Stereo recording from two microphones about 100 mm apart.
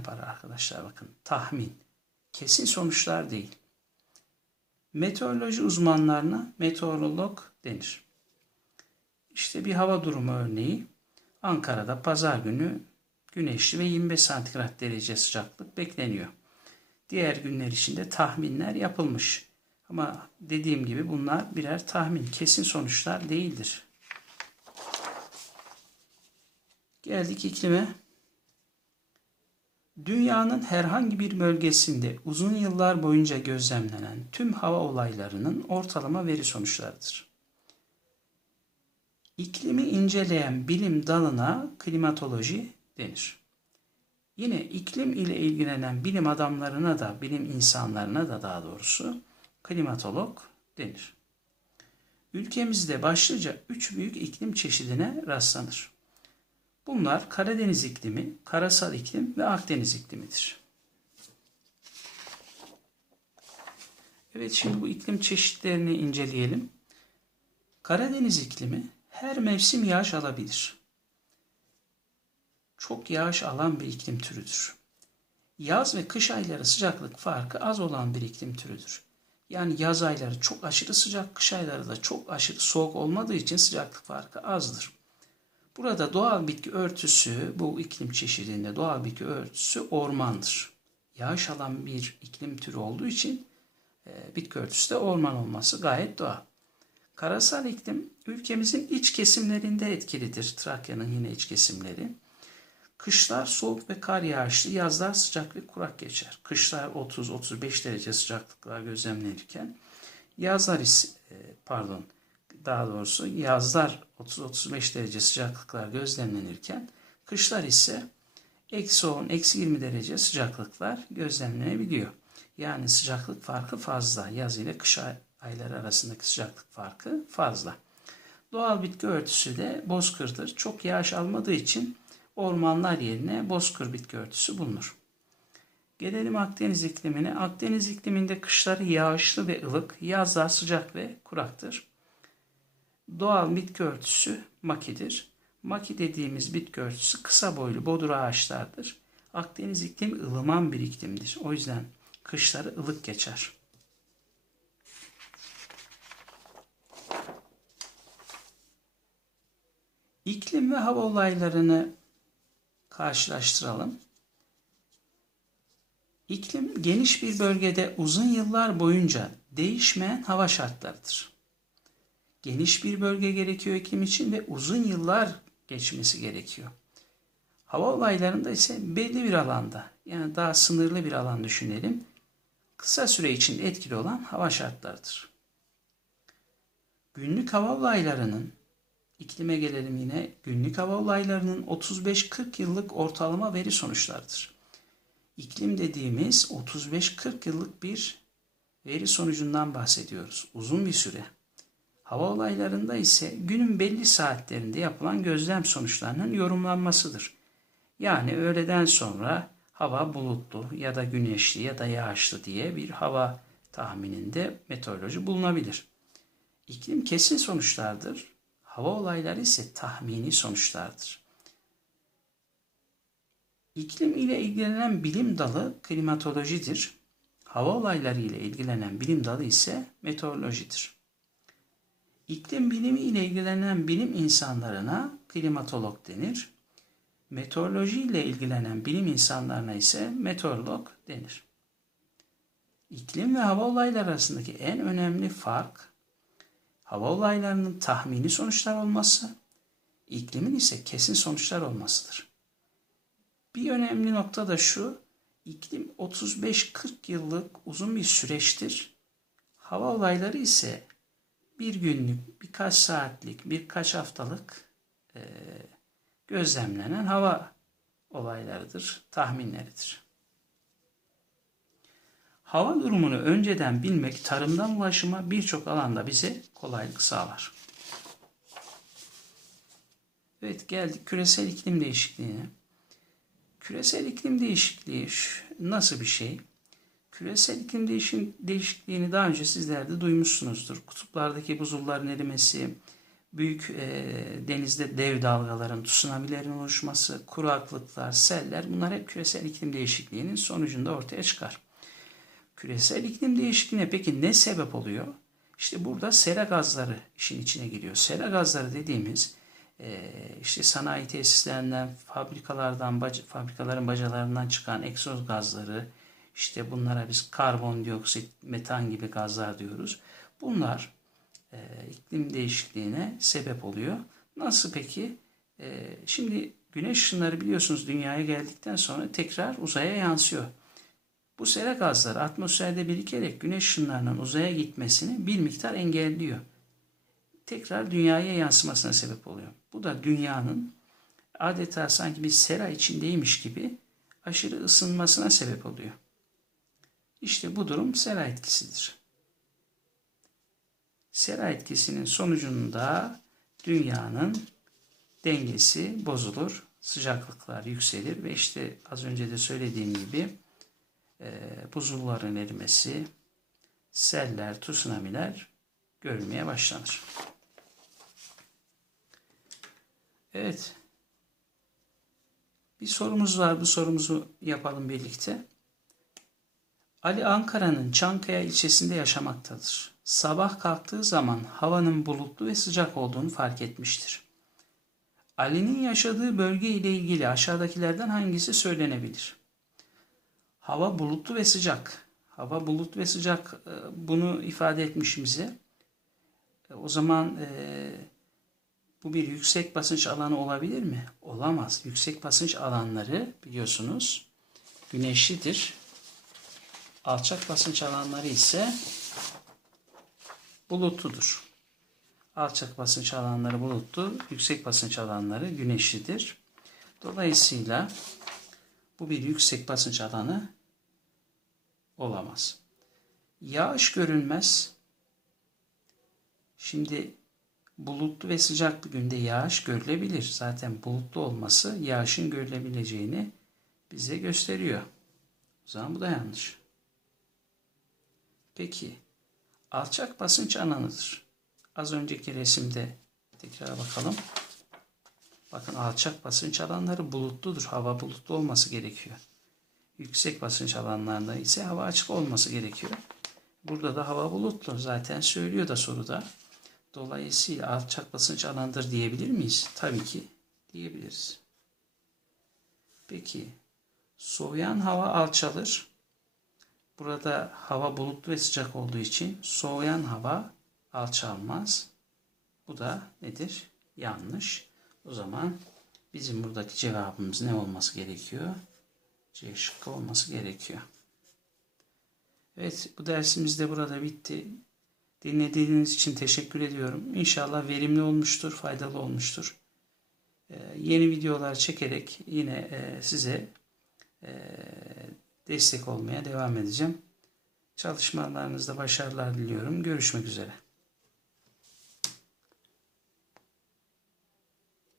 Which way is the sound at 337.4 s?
20° right (ahead or behind).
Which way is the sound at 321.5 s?
25° right (ahead or behind).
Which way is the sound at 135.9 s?
20° right (ahead or behind).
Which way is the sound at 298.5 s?
25° right (ahead or behind).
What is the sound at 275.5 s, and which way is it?
Speech, 20° right (ahead or behind).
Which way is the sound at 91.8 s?
30° right (ahead or behind).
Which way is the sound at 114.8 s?
25° right (ahead or behind).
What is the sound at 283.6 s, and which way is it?
Speech, 25° right (ahead or behind).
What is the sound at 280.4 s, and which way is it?
Speech, 25° right (ahead or behind).